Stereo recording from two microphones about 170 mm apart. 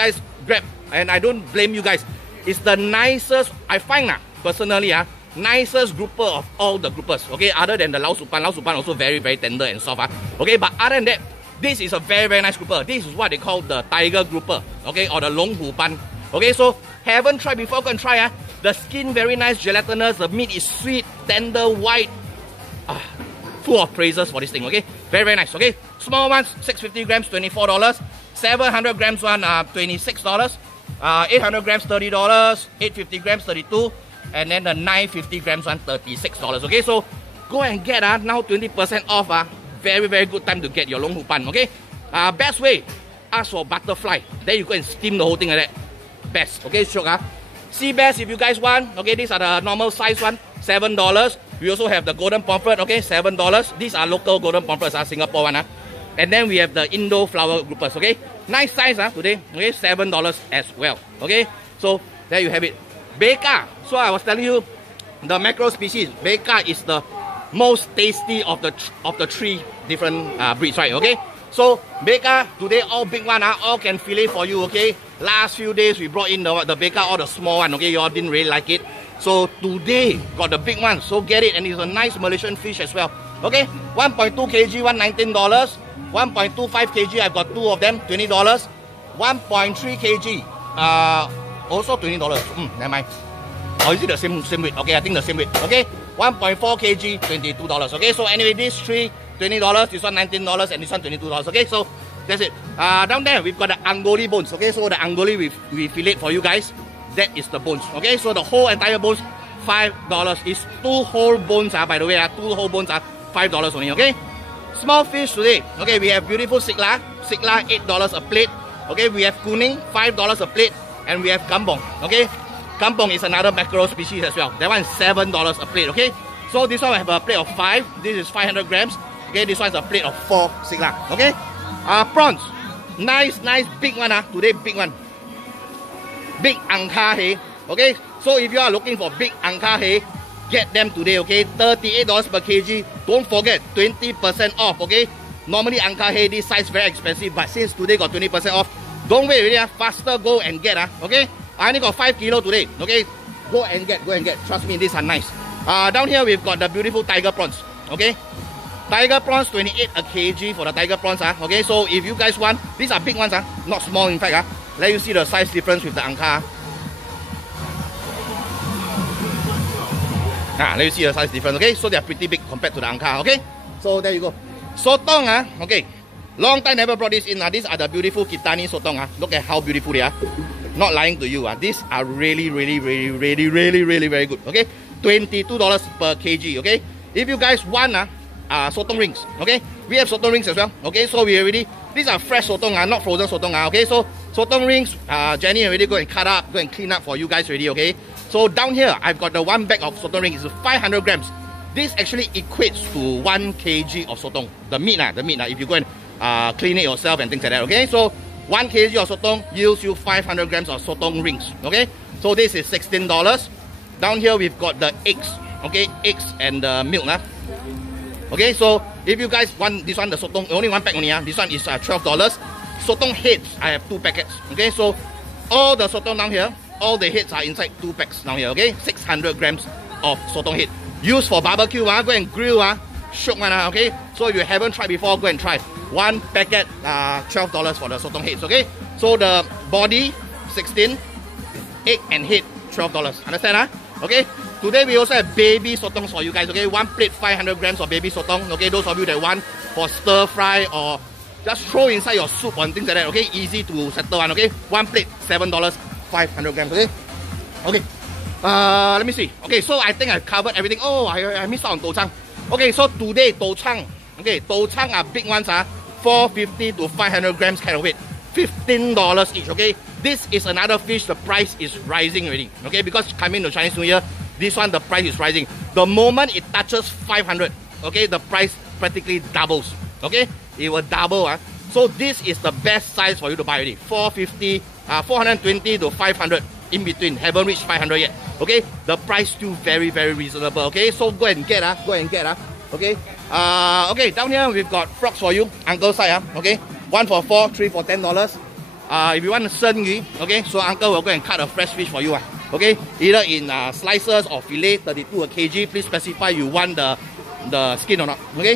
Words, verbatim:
guys Grab, and I don't blame you guys. It's the nicest, I find uh, personally, uh, nicest grouper of all the groupers. Okay, other than the Lao Supan. Lao Supan also very, very tender and soft. Uh. Okay, but other than that, this is a very, very nice grouper. This is what they call the tiger grouper. Okay, or the Long Hu Pan. Okay, so haven't tried before, go and try. Uh. The skin very nice, gelatinous. The meat is sweet, tender, white. Ah, full of praises for this thing. Okay, very, very nice. Okay, small ones, six hundred fifty grams, twenty-four dollars. seven hundred grams one, uh, twenty-six dollars. Uh, eight hundred grams, thirty dollars. eight hundred fifty grams, thirty-two dollars. And then the nine hundred fifty grams one, thirty-six dollars. Okay, so go and get uh, now twenty percent off. Uh, very, very good time to get your Long Hu Pan. Okay, uh, best way, ask for butterfly. Then you go and steam the whole thing like that. Best. Okay, sure. Uh. Sea bass if you guys want. Okay, these are the normal size one, seven dollars. We also have the golden pomfret. Okay, seven dollars. These are local golden pomfrets, uh, Singapore one. Uh. And then we have the Indo flower groupers. Okay, nice size uh, today. Okay, seven dollars as well. Okay, so there you have it. Beka. So I was telling you, the mackerel species, Beka is the most tasty of the of the three different uh, breeds, right? Okay, so Beka today all big one, uh, all can fillet for you. Okay, last few days we brought in the the Beka, all the small one. Okay, you all didn't really like it, so today got the big one. So get it, and it's a nice Malaysian fish as well. Okay, one point two kilograms, one nineteen dollars. one point two five kilograms, I've got two of them, twenty dollars. one point three kilograms, uh, also twenty dollars. Mm, never mind. Or is it the same same weight? Okay, I think the same weight. Okay, one point four kilograms, twenty-two dollars. Okay, so anyway, this three, twenty dollars, this one nineteen dollars, and this one twenty-two dollars. Okay, so that's it. Uh, down there, we've got the Angoli bones. Okay, so the Angoli we, we fillet for you guys. That is the bones. Okay, so the whole entire bones, five dollars. It's two whole bones, uh, by the way. Uh, two whole bones are five dollars only. Okay, small fish today. Okay, we have beautiful Sikla. Sikla, eight dollars a plate. Okay, we have Kuning, five dollars a plate. And we have Kampong. Okay, Kampong is another mackerel species as well. That one is seven dollars a plate. Okay, so this one I have a plate of five. This is five hundred grams. Okay, this one is a plate of four Sikla. Okay, uh, prawns. Nice, nice big one. Uh. Today, big one. Big Angka He. Okay, so if you are looking for big Angka He, get them today. Okay, thirty-eight dollars per kg. Don't forget, twenty percent off. Okay, normally Angka He, this size very expensive, but since today got twenty percent off, don't wait really. Uh. Faster go and get. Uh. Okay, I only got five kilo today. Okay, go and get, go and get. Trust me, these are nice. Uh, down here we've got the beautiful tiger prawns. Okay, Tiger prawns twenty-eight a kg for the tiger prawns. Uh. Okay, so if you guys want, these are big ones, uh, not small in fact. Uh. Let you see the size difference with the angka. Ah, let you see the size difference. Okay, so they are pretty big compared to the angka. Okay, so there you go. Sotong, uh, okay. Long time never brought this in. Uh. These are the beautiful Kitani sotong. Uh. Look at how beautiful they are. Not lying to you. Uh. These are really, really, really, really, really, really very good. Okay, twenty-two dollars per kg. Okay, if you guys want uh, uh, sotong rings, okay, we have sotong rings as well. Okay, so we already, these are fresh sotong, uh, not frozen sotong. Uh. Okay, so sotong rings, uh, Jenny already go and cut up, go and clean up for you guys already. Okay, so down here, I've got the one bag of sotong rings. It's five hundred grams. This actually equates to one kg of sotong. The meat, uh, the meat. Uh, if you go and uh, clean it yourself and things like that. Okay, so one kg of sotong yields you five hundred grams of sotong rings. Okay, so this is sixteen dollars. Down here we've got the eggs. Okay, eggs and the uh, milk. Uh. Okay, so if you guys want this one, the sotong, only one pack only. Uh. This one is uh, twelve dollars. Sotong heads, I have two packets. Okay, so all the sotong down here, all the heads are inside two packs down here. Okay, six hundred grams of sotong head. Used for barbecue. Uh. Go and grill. Uh. Shook one. Uh. Okay, so if you haven't tried before, go and try. One packet, uh, twelve dollars for the sotong heads. Okay, so the body, sixteen, egg and head, twelve dollars. Understand? Huh? Okay, today we also have baby sotongs for you guys. Okay, one plate, five hundred grams of baby sotong. Okay, those of you that want for stir fry or just throw inside your soup and things like that. Okay, easy to settle one. Okay, one plate, seven dollars, five hundred grams. Okay, okay. Uh, let me see. Okay, so I think I've covered everything. Oh, I, I missed out on douchang. Okay, so today douchang. Okay, douchang are big ones. Ah, four fifty to five hundred grams kind of weight, fifteen dollars each. Okay, this is another fish. The price is rising already. Okay, because coming to Chinese New Year, this one the price is rising. The moment it touches five hundred, okay, the price practically doubles. Okay, it will double. Uh. So this is the best size for you to buy already. four fifty, uh, four twenty to five hundred in between. Haven't reached five hundred yet. Okay, the price still very very reasonable. Okay, so go and get. Uh, go and get. Uh. Okay. Uh, okay, down here we've got frogs for you, uncle side. Uh, okay, one for four, three for ten dollars. Uh, if you want a shen yu, okay, so uncle will go and cut a fresh fish for you. Uh, okay, either in uh, slices or fillet, thirty-two a kg. Please specify you want the the skin or not. Okay.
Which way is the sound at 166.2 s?
5° right (ahead or behind).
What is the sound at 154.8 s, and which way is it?
Speech, 5° left (ahead or behind).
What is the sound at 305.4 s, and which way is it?
Speech, 5° right (ahead or behind).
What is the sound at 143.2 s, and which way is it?
Speech, 5° right (ahead or behind).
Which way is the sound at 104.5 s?
20° right (ahead or behind).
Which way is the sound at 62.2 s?
5° left (ahead or behind).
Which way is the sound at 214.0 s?
5° right (ahead or behind).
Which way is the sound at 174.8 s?
5° right (ahead or behind).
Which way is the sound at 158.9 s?
5° right (ahead or behind).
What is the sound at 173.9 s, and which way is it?
Speech, 20° left (ahead or behind).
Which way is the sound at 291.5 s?
15° left (ahead or behind).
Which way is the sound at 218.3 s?
5° right (ahead or behind).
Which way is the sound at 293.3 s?
Centre (ahead or behind).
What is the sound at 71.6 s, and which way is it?
A man's voice, 5° right (ahead or behind).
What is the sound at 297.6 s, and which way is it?
Speech, 10° left (ahead or behind).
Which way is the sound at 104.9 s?
10° right (ahead or behind).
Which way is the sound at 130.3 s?
20° right (ahead or behind).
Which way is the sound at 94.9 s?
Centre (ahead or behind).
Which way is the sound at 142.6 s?
15° right (ahead or behind).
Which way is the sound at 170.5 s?
Centre (ahead or behind).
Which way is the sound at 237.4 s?
15° right (ahead or behind).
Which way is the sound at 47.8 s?
Centre (ahead or behind).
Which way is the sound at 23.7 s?
5° right (ahead or behind).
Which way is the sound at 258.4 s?
5° right (ahead or behind).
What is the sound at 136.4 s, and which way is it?
A man's voice, 5° right (ahead or behind).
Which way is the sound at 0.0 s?
5° right (ahead or behind).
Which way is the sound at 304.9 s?
15° left (ahead or behind).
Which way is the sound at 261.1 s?
5° right (ahead or behind).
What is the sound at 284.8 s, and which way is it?
Speech, 5° right (ahead or behind).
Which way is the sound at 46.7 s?
10° left (ahead or behind).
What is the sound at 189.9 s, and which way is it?
Speech, 5° right (ahead or behind).